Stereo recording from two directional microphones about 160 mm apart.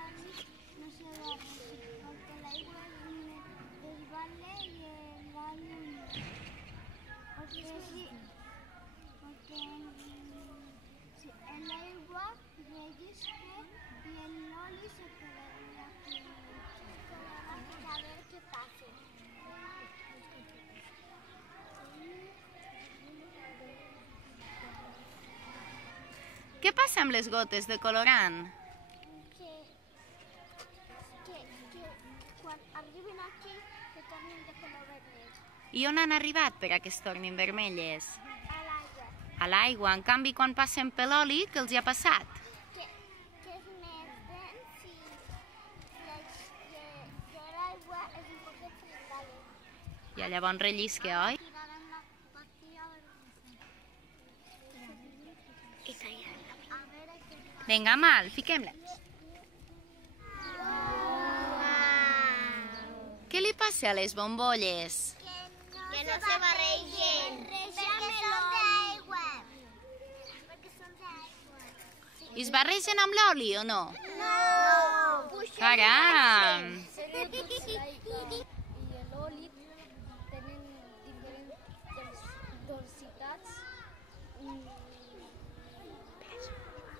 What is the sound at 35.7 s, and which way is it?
A woman's voice, 10° right (ahead or behind).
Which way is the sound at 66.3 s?
35° right (ahead or behind).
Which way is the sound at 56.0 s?
25° left (ahead or behind).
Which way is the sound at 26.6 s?
5° right (ahead or behind).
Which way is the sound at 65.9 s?
35° right (ahead or behind).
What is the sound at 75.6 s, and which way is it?
A woman's voice, centre (ahead or behind).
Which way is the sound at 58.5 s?
20° right (ahead or behind).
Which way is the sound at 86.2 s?
10° right (ahead or behind).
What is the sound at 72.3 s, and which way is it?
A woman's voice, centre (ahead or behind).